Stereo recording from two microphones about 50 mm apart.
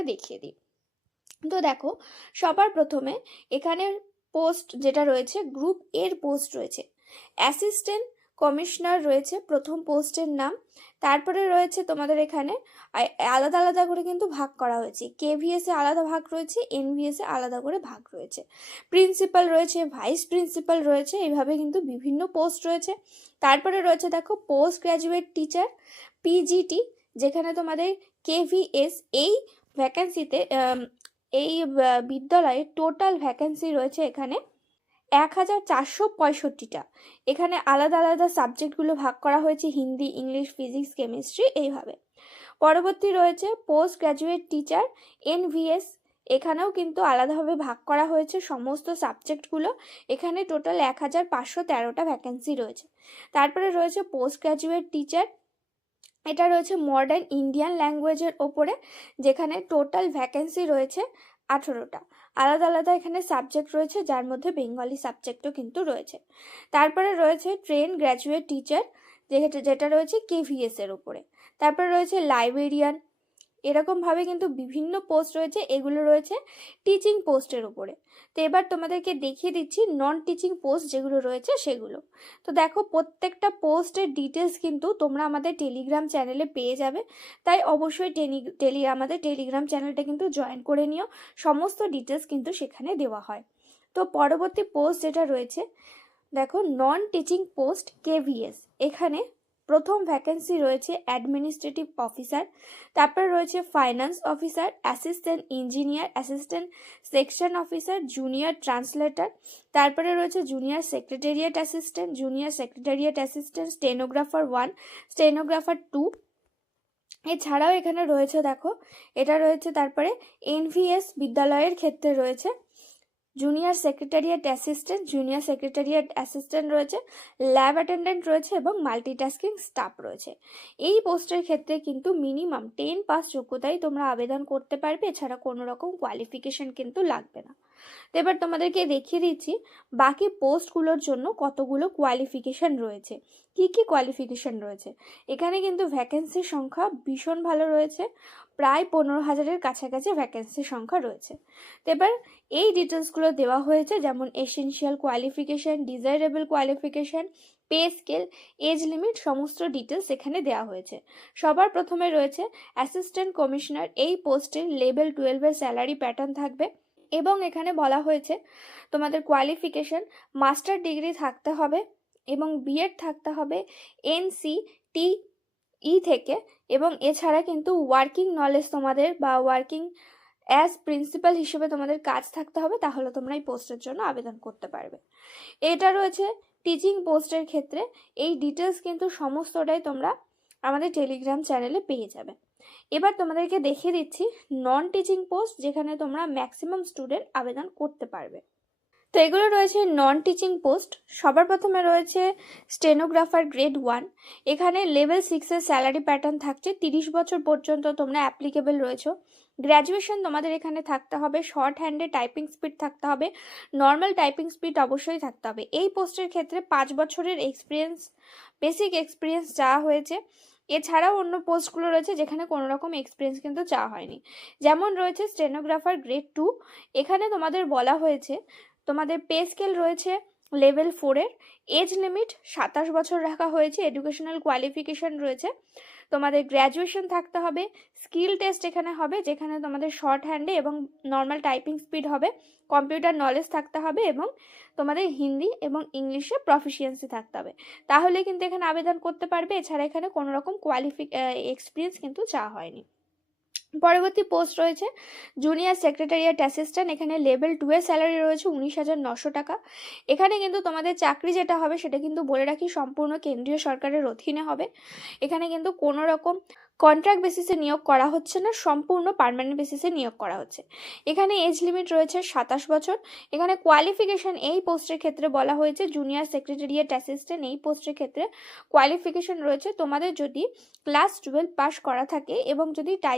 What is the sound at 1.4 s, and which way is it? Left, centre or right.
Speech, right.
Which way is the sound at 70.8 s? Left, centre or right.
Right.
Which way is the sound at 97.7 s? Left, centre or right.
Right.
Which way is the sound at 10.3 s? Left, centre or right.
Right.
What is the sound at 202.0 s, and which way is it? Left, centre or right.
A woman's voice, right.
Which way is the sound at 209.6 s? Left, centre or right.
Right.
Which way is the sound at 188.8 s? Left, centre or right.
Right.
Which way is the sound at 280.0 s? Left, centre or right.
Centre.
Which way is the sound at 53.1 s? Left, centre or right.
Right.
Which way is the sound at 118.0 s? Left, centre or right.
Right.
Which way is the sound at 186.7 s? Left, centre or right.
Centre.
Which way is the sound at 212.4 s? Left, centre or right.
Centre.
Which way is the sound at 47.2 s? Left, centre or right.
Right.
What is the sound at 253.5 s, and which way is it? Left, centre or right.
Speech, right.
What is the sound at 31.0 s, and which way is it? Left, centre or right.
A woman's voice, centre.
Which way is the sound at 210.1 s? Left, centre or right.
Centre.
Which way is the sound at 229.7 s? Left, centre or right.
Centre.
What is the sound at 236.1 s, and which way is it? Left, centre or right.
A woman's voice, right.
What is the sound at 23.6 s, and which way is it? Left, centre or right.
Speech, right.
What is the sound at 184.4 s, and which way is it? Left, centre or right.
A woman's voice, centre.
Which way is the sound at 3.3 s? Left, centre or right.
Right.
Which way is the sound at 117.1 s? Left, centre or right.
Right.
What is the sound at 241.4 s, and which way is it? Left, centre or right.
Speech, right.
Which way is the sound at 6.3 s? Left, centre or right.
Right.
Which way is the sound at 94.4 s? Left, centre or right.
Right.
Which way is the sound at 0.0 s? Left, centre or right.
Centre.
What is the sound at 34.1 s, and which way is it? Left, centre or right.
Speech, right.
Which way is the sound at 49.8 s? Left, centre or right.
Centre.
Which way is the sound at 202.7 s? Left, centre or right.
Centre.